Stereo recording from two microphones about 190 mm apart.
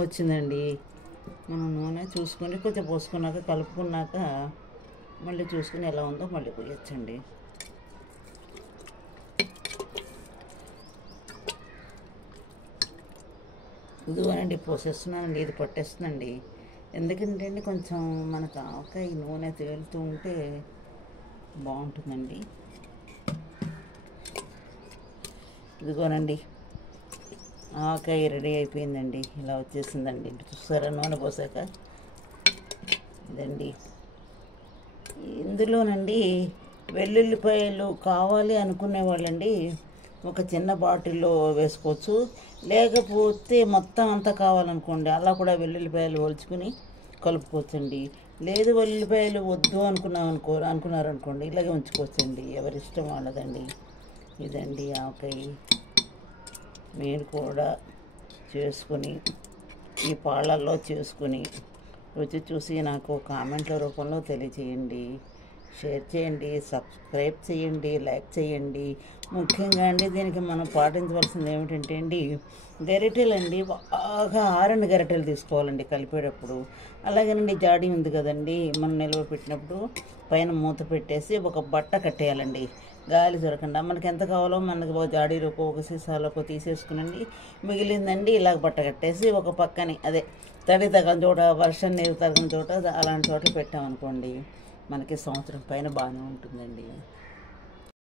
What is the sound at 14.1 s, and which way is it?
Speech, 40° left (ahead or behind).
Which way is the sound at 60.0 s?
35° left (ahead or behind).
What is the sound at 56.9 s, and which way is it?
Speech, 40° left (ahead or behind).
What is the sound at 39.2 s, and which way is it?
Speech, 35° left (ahead or behind).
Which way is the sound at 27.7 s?
35° left (ahead or behind).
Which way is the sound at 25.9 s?
30° left (ahead or behind).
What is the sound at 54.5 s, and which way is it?
Speech, 40° left (ahead or behind).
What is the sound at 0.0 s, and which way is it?
Speech, 45° left (ahead or behind).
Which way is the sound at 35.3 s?
35° left (ahead or behind).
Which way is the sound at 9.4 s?
15° left (ahead or behind).